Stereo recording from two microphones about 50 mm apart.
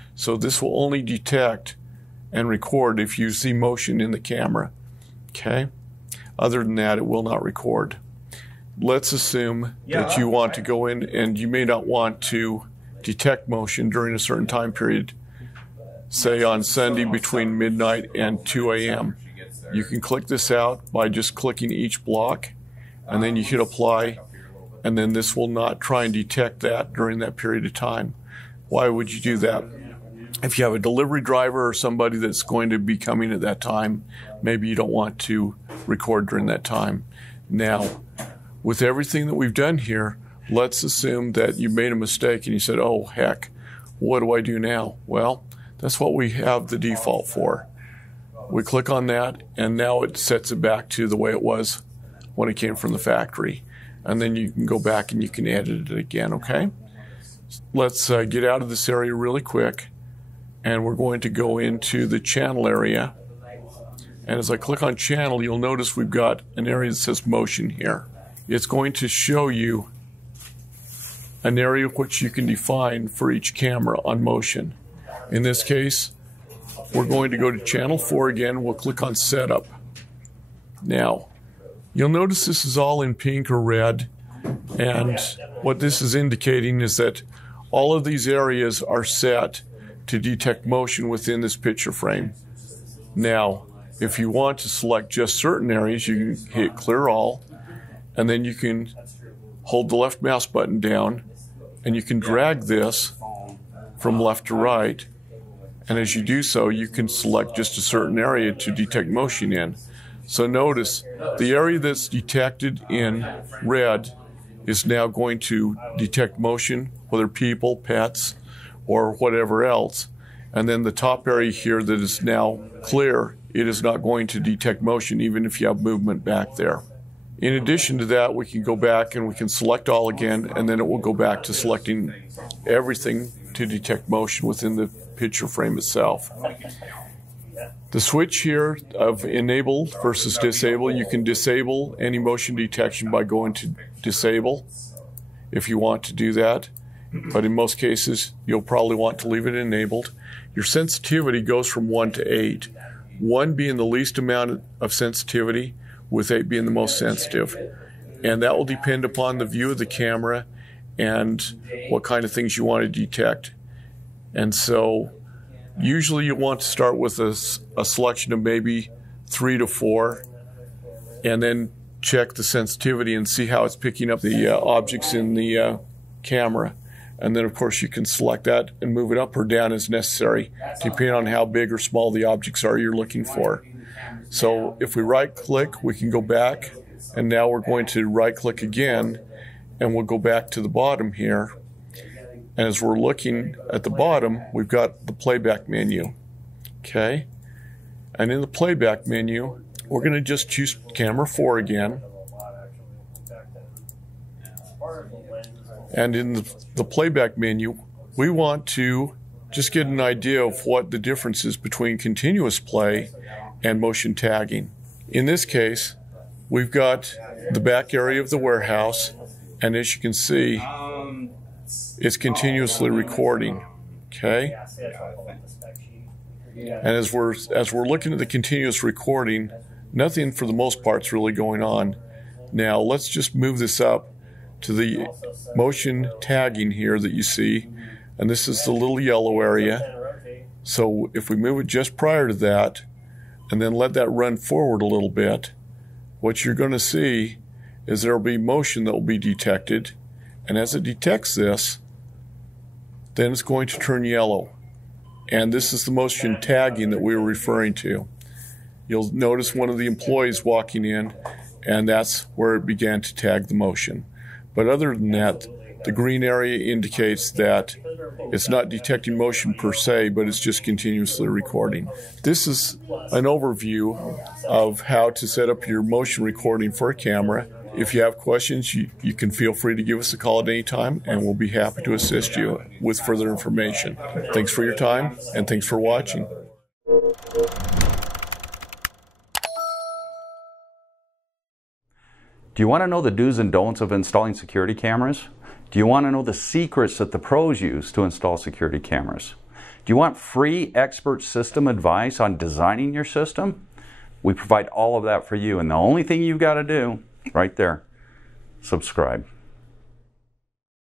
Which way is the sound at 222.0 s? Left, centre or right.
Centre.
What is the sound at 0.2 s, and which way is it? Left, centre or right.
Speech, centre.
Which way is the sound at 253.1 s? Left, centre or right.
Centre.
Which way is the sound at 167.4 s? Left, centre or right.
Centre.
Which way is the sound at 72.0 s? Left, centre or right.
Centre.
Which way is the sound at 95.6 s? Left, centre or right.
Centre.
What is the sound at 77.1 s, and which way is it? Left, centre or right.
Speech, centre.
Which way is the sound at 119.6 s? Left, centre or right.
Centre.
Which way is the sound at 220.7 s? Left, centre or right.
Centre.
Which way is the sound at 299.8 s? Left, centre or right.
Left.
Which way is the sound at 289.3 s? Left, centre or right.
Centre.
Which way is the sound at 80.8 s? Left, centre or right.
Centre.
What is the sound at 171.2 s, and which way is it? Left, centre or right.
Speech, centre.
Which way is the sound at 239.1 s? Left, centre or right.
Centre.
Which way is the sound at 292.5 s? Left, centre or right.
Left.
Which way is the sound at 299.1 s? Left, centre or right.
Left.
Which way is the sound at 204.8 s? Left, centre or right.
Centre.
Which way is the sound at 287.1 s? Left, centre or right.
Centre.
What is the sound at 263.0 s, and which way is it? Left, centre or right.
Speech, centre.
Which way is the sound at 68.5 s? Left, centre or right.
Centre.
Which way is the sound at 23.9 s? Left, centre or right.
Centre.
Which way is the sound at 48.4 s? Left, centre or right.
Centre.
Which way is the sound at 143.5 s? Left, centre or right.
Centre.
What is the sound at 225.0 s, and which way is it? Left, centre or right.
Speech, centre.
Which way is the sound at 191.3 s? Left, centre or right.
Centre.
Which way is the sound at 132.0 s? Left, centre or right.
Centre.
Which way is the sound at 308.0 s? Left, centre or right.
Left.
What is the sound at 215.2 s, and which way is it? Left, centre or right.
Speech, centre.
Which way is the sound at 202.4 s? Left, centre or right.
Centre.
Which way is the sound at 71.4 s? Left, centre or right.
Centre.